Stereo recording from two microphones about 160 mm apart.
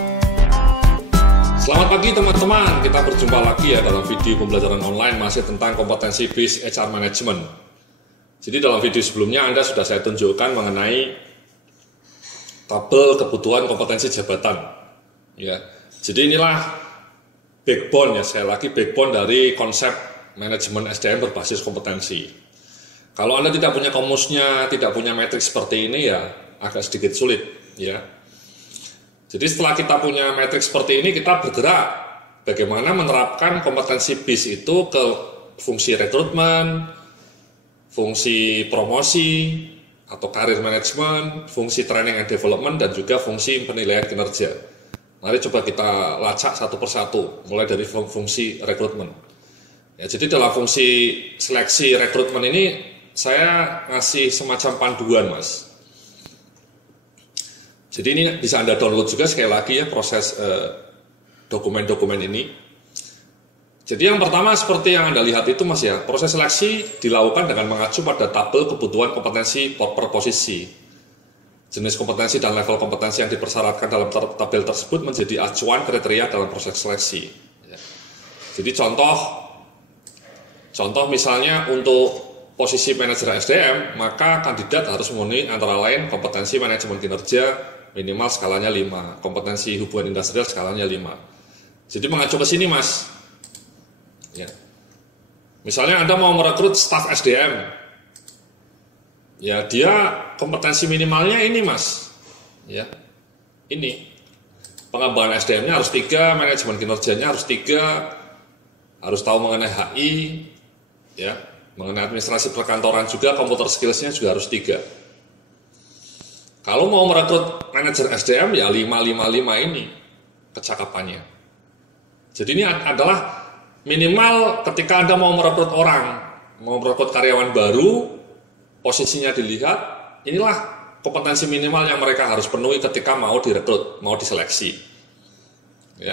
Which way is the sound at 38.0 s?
50° left (ahead or behind).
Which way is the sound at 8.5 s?
45° left (ahead or behind).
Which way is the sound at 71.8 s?
50° left (ahead or behind).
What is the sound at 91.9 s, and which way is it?
A man's voice, 50° left (ahead or behind).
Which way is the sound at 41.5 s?
45° left (ahead or behind).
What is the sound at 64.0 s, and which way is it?
Speech, 45° left (ahead or behind).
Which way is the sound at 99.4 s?
50° left (ahead or behind).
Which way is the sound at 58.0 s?
45° left (ahead or behind).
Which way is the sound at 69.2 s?
40° left (ahead or behind).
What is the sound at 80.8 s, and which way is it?
Speech, 50° left (ahead or behind).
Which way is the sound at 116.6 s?
50° left (ahead or behind).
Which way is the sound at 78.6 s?
45° left (ahead or behind).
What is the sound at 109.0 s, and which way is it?
A man's voice, 50° left (ahead or behind).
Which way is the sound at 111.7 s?
50° left (ahead or behind).